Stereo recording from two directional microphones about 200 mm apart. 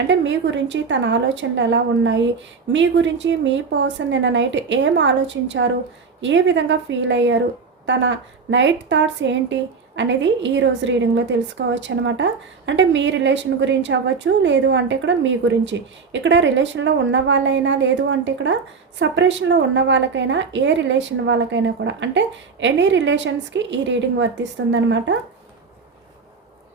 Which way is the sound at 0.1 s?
65° right (ahead or behind).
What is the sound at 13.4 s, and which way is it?
A woman's voice, 65° right (ahead or behind).